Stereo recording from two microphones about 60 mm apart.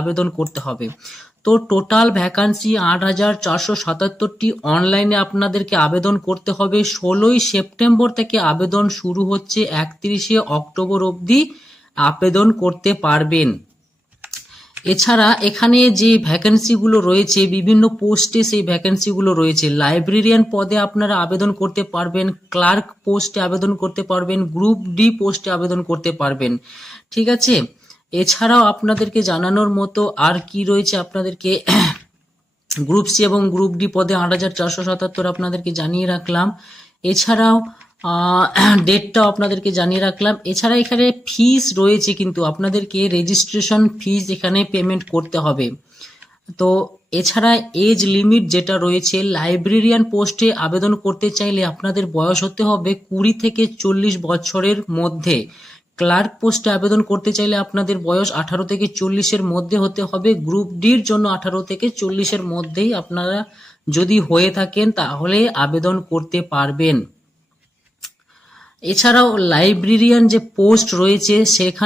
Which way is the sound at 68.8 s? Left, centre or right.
Centre.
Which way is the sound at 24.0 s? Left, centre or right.
Centre.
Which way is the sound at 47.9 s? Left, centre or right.
Centre.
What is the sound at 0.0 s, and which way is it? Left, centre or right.
Speech, centre.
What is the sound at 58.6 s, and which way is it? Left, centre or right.
Speech, centre.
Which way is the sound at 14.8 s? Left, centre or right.
Centre.